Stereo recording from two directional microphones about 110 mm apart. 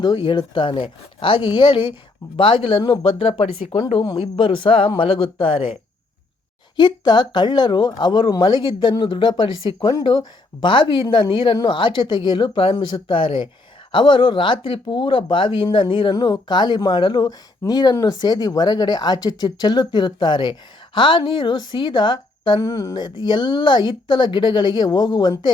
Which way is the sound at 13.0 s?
55° left (ahead or behind).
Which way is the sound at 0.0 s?
45° left (ahead or behind).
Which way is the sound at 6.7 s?
40° left (ahead or behind).